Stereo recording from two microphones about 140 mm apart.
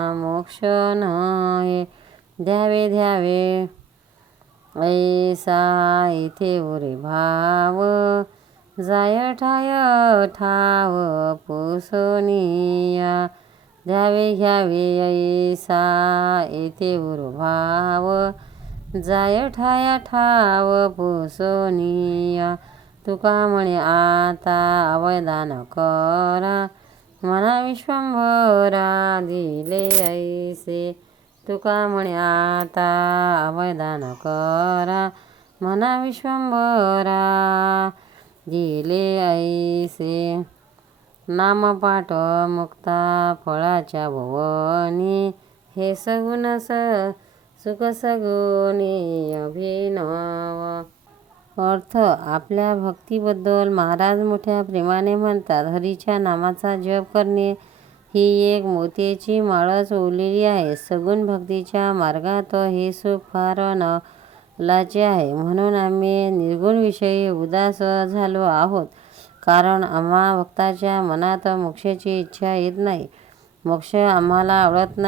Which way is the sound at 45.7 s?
30° right (ahead or behind).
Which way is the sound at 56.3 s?
45° right (ahead or behind).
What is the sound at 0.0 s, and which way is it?
Mantra, 25° right (ahead or behind).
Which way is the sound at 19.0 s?
35° right (ahead or behind).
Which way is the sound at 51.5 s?
50° right (ahead or behind).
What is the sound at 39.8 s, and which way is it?
Speech, 30° right (ahead or behind).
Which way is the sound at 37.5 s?
40° right (ahead or behind).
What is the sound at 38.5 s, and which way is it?
Speech, 40° right (ahead or behind).